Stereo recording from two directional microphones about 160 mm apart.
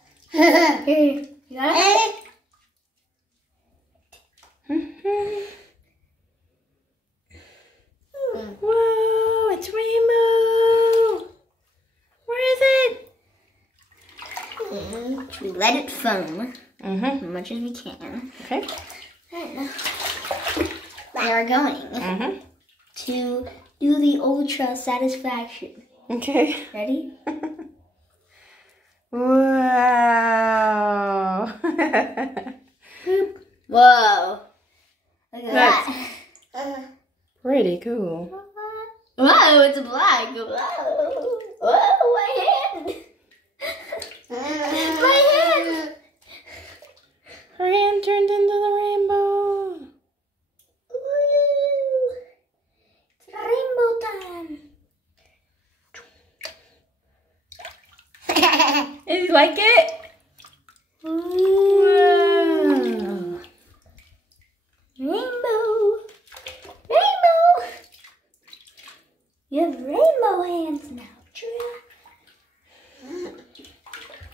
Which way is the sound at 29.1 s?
5° right (ahead or behind).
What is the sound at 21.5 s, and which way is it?
A woman's voice, 25° left (ahead or behind).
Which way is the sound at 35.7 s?
20° left (ahead or behind).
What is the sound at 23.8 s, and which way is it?
A woman's voice, 25° left (ahead or behind).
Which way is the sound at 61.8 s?
20° right (ahead or behind).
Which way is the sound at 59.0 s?
10° right (ahead or behind).